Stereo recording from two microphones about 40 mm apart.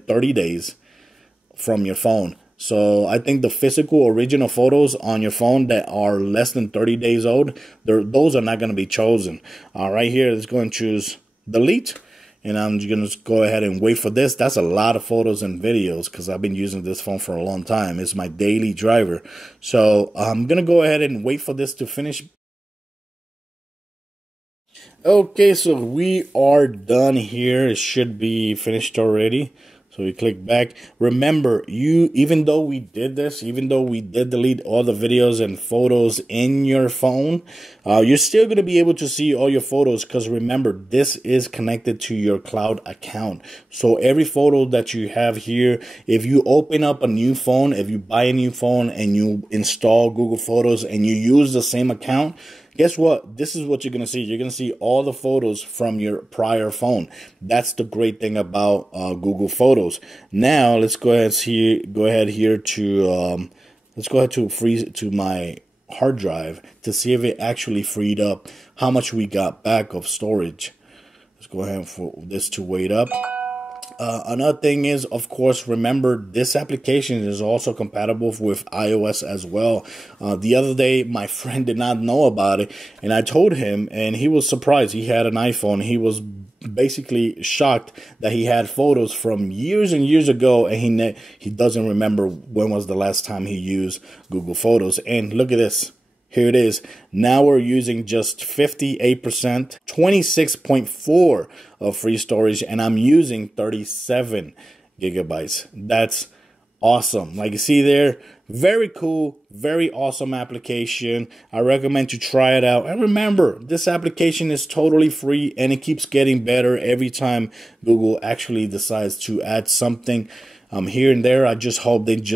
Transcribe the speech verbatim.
thirty days from your phone. So I think the physical original photos on your phone that are less than thirty days old, those are not going to be chosen. Uh, right here, let's go and choose delete. And I'm just going to go ahead and wait for this. That's a lot of photos and videos because I've been using this phone for a long time. It's my daily driver. So I'm going to go ahead and wait for this to finish. Okay, so we are done here. It should be finished already. So we click back. Remember, you even though we did this, even though we did delete all the videos and photos in your phone, uh, you're still going to be able to see all your photos because remember, this is connected to your cloud account. So every photo that you have here, if you open up a new phone, if you buy a new phone and you install Google Photos and you use the same account, guess what? This is what you're going to see. You're going to see all the photos from your prior phone. That's the great thing about uh, Google Photos. Now, let's go ahead and see, go ahead here to, um, let's go ahead to freeze to my hard drive to see if it actually freed up how much we got back of storage. Let's go ahead for this to wait up. Uh, another thing is, of course, remember this application is also compatible with iOS as well. Uh, the other day, my friend did not know about it, and I told him, and he was surprised. He had an iPhone. He was basically shocked that he had photos from years and years ago, and he he doesn't remember when was the last time he used Google Photos. And look at this. Here it is. Now we're using just fifty-eight percent, twenty-six point four of free storage, and I'm using thirty-seven gigabytes. That's awesome. Like you see there, very cool, very awesome application. I recommend to try it out. And remember, this application is totally free, and it keeps getting better every time Google actually decides to add something um, here and there. I just hope they just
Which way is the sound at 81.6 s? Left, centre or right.
Centre.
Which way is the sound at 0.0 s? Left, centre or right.
Centre.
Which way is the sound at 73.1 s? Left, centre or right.
Right.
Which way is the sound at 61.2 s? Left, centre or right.
Centre.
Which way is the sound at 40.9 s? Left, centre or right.
Centre.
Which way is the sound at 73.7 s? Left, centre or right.
Centre.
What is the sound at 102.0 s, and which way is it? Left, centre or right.
Speech, centre.